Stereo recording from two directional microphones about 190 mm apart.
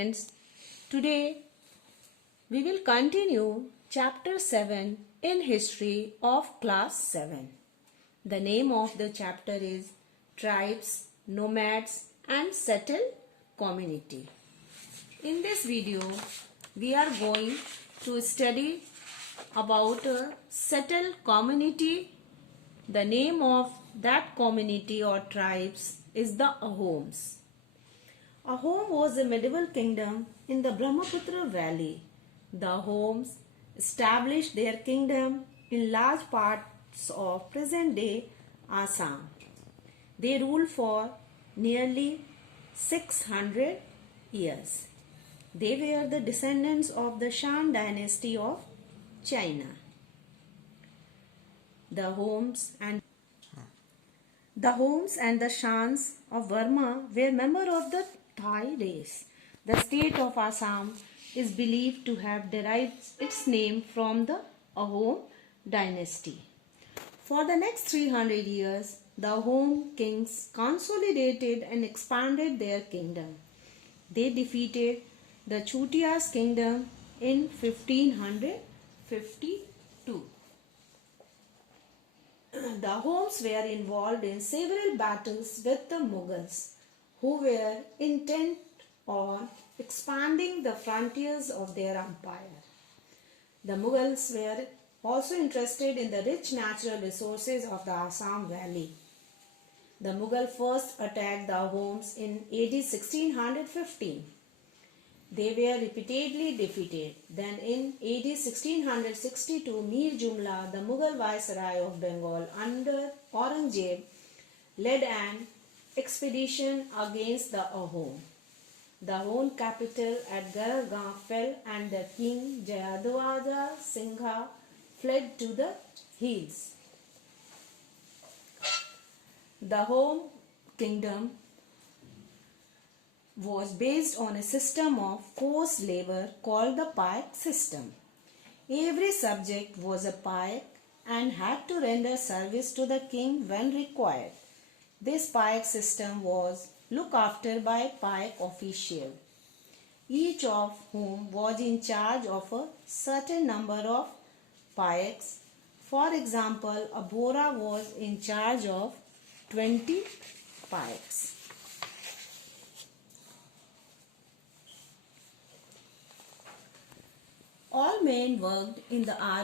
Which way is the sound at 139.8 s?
35° left (ahead or behind).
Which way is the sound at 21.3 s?
40° left (ahead or behind).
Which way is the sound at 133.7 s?
35° left (ahead or behind).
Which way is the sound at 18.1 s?
45° left (ahead or behind).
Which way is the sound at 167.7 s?
55° left (ahead or behind).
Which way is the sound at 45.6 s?
45° left (ahead or behind).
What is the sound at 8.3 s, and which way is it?
A woman's voice, 45° left (ahead or behind).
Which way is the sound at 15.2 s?
45° left (ahead or behind).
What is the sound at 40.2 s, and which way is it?
Speech, 45° left (ahead or behind).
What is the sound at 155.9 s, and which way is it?
Speech, 35° left (ahead or behind).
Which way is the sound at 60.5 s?
40° left (ahead or behind).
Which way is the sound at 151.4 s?
40° left (ahead or behind).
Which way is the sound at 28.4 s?
35° left (ahead or behind).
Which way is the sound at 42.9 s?
45° left (ahead or behind).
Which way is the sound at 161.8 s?
15° right (ahead or behind).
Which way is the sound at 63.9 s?
35° left (ahead or behind).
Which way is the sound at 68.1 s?
40° left (ahead or behind).